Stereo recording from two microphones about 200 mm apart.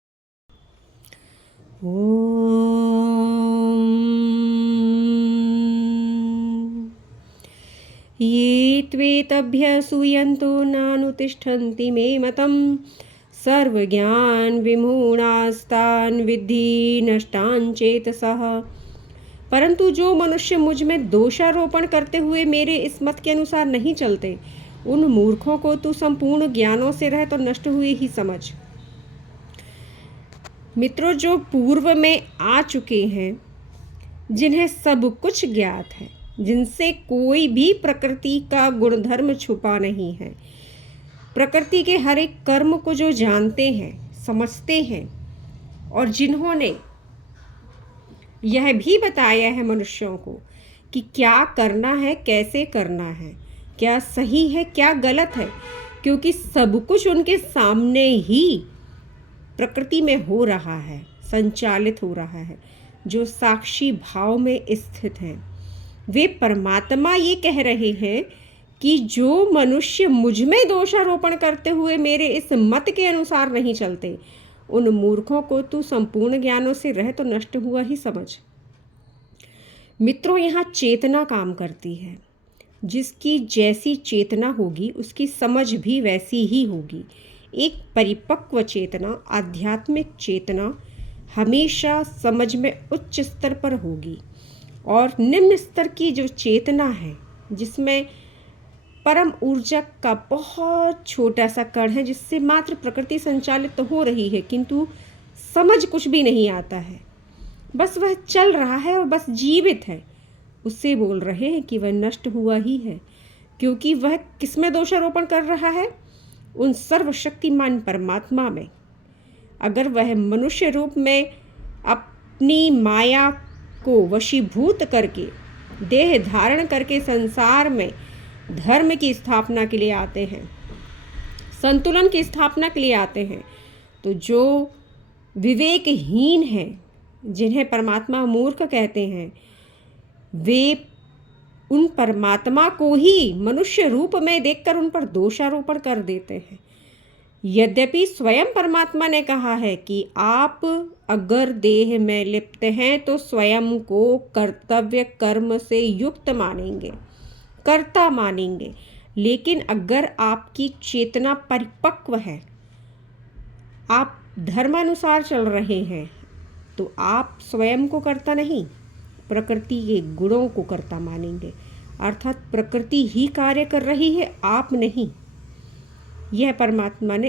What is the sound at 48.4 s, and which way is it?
A woman's voice, 35° right (ahead or behind).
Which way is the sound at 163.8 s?
35° right (ahead or behind).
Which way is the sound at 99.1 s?
30° right (ahead or behind).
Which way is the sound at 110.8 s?
30° right (ahead or behind).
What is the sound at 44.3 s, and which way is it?
A woman's voice, 40° right (ahead or behind).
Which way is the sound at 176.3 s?
30° right (ahead or behind).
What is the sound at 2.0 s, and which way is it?
Mantra, 30° right (ahead or behind).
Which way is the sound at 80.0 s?
30° right (ahead or behind).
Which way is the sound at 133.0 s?
30° right (ahead or behind).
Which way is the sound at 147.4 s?
30° right (ahead or behind).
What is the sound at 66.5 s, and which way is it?
Speech, 30° right (ahead or behind).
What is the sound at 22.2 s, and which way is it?
A woman's voice, 30° right (ahead or behind).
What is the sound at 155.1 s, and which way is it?
A woman's voice, 30° right (ahead or behind).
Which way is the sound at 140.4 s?
30° right (ahead or behind).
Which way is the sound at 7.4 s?
30° right (ahead or behind).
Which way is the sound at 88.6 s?
35° right (ahead or behind).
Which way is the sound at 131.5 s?
30° right (ahead or behind).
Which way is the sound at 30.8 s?
35° right (ahead or behind).